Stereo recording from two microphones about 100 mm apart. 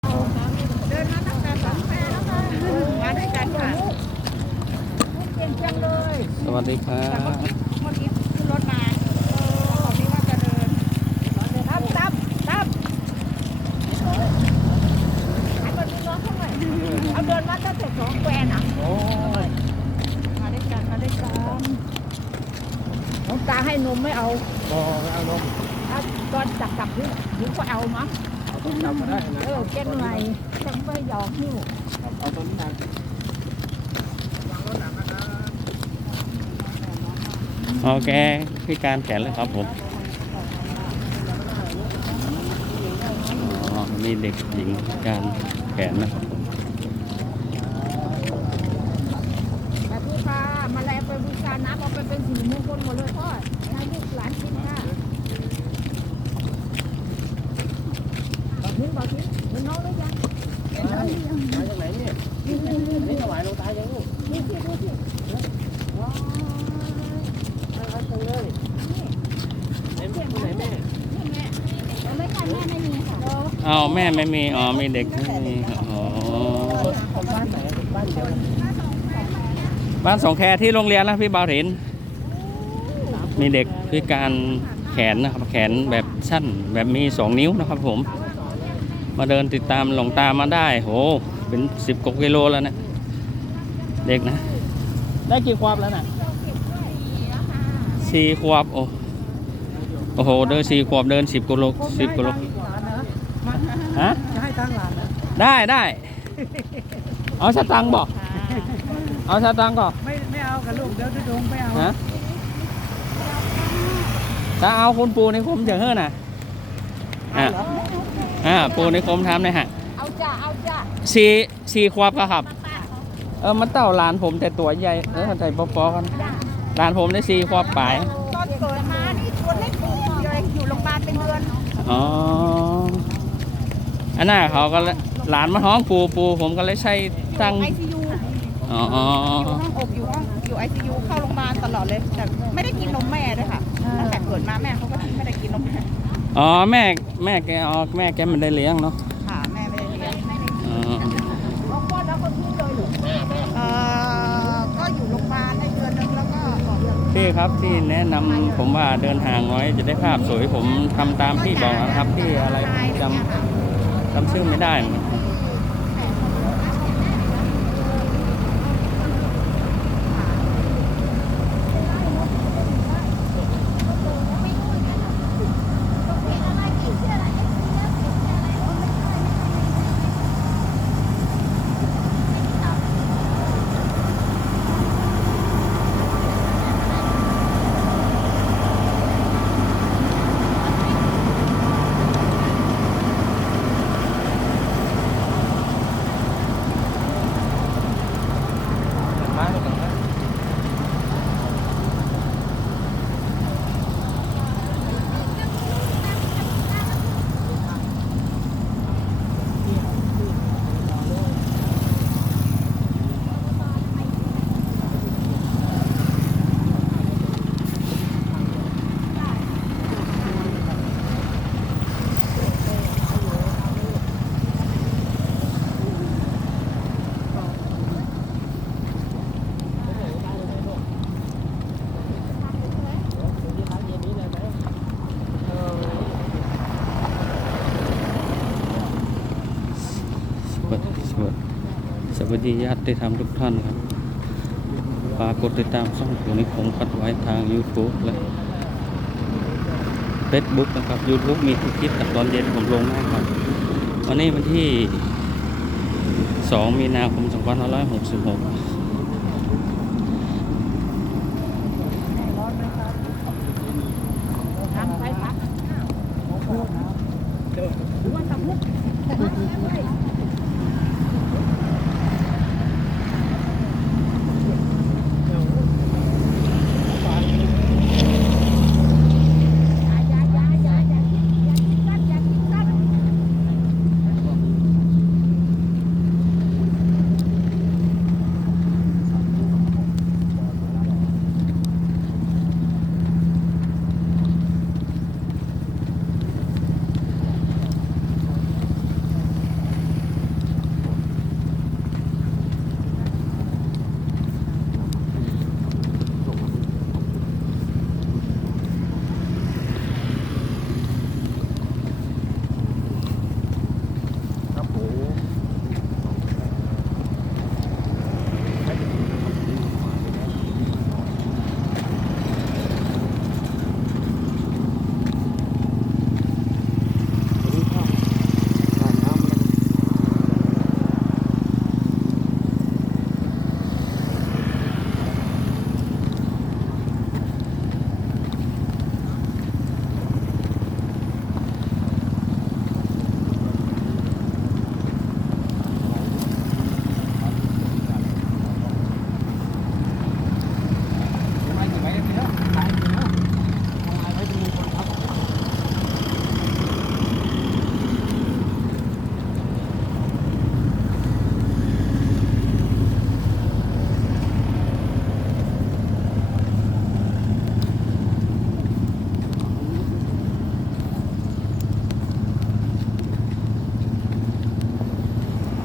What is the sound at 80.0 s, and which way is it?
Speech, 30° left (ahead or behind).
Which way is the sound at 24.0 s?
15° left (ahead or behind).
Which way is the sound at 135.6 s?
5° left (ahead or behind).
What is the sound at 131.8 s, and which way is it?
Mantra, 10° left (ahead or behind).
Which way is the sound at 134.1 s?
10° left (ahead or behind).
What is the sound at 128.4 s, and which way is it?
Vehicle, 20° left (ahead or behind).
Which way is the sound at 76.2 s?
Centre (ahead or behind).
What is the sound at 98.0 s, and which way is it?
Speech, 25° left (ahead or behind).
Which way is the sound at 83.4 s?
20° left (ahead or behind).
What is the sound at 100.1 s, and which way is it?
Speech, 5° left (ahead or behind).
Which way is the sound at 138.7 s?
5° left (ahead or behind).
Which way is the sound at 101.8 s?
15° left (ahead or behind).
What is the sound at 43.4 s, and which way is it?
Run, 45° left (ahead or behind).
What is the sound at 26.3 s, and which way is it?
Speech, 10° left (ahead or behind).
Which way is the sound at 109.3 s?
50° left (ahead or behind).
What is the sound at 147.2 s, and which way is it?
Speech, 25° left (ahead or behind).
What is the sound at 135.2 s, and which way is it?
Speech, 25° left (ahead or behind).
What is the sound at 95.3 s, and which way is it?
Speech, 45° left (ahead or behind).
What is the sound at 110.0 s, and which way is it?
Vehicle, 15° left (ahead or behind).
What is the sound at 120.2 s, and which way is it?
Vehicle, 35° left (ahead or behind).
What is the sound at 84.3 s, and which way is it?
Speech, 5° right (ahead or behind).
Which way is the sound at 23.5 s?
30° left (ahead or behind).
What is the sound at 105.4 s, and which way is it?
Speech, 20° left (ahead or behind).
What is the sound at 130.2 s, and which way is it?
Vehicle, 20° left (ahead or behind).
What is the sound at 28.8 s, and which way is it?
Speech, 60° left (ahead or behind).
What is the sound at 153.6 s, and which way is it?
Vehicle, 25° left (ahead or behind).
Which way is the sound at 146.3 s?
Centre (ahead or behind).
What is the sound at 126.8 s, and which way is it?
Speech, 10° left (ahead or behind).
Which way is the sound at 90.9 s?
5° right (ahead or behind).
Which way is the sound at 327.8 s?
15° left (ahead or behind).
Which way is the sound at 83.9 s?
10° left (ahead or behind).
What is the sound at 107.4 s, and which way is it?
Speech, 35° left (ahead or behind).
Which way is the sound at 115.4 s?
25° left (ahead or behind).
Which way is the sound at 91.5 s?
5° left (ahead or behind).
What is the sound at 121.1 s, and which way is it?
Speech, centre (ahead or behind).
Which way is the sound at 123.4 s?
30° left (ahead or behind).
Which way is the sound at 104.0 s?
25° left (ahead or behind).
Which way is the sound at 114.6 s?
35° left (ahead or behind).